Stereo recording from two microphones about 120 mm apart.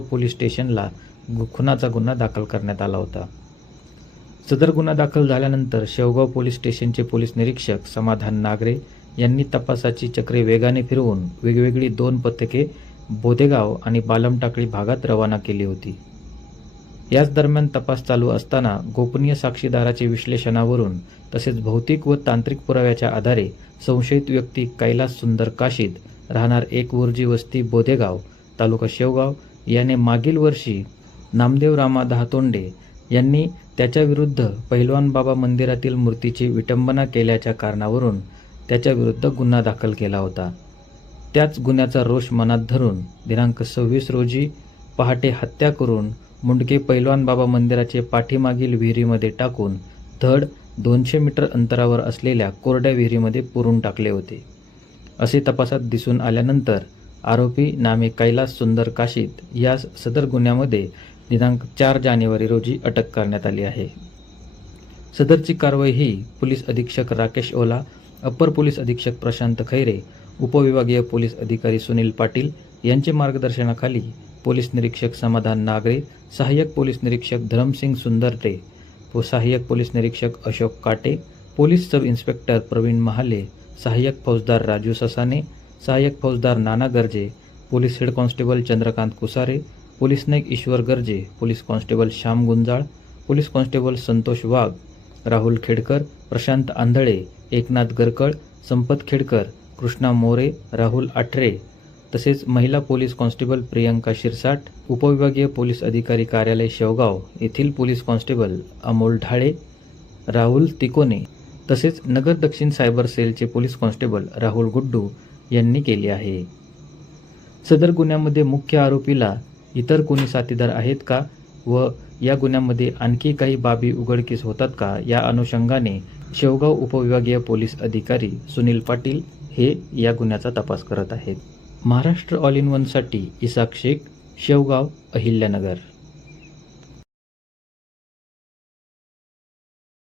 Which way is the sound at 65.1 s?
35° left (ahead or behind).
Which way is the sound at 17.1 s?
40° left (ahead or behind).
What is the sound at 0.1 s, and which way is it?
A man's voice, 35° left (ahead or behind).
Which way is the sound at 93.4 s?
35° left (ahead or behind).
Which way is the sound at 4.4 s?
35° left (ahead or behind).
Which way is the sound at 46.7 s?
35° left (ahead or behind).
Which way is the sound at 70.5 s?
35° left (ahead or behind).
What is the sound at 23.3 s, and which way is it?
Speech, 35° left (ahead or behind).